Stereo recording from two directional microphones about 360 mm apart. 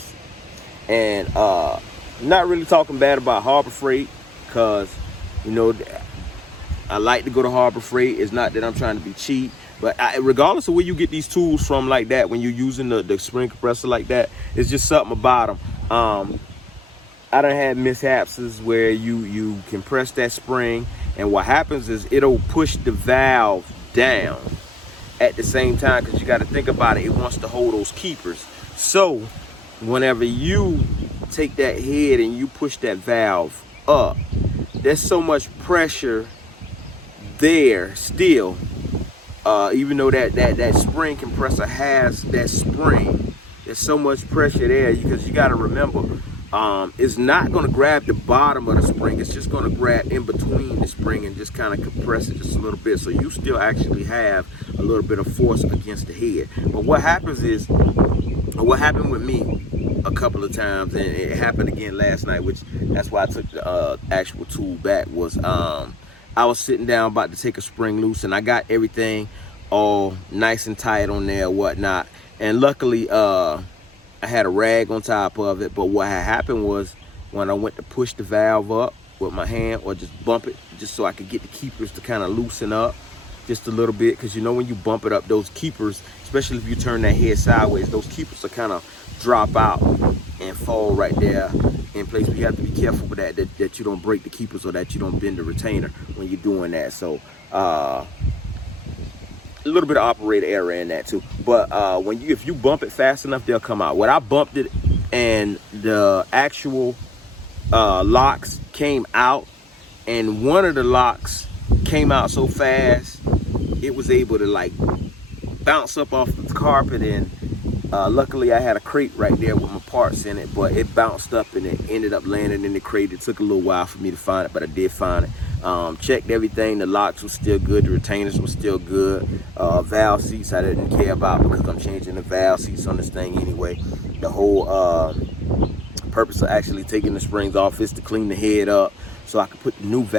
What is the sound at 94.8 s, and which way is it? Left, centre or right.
Speech, centre.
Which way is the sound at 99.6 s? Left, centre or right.
Centre.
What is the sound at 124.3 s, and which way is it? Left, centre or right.
Speech, centre.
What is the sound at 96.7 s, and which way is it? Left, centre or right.
Speech, centre.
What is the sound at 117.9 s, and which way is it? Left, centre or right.
Speech, centre.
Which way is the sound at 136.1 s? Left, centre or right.
Centre.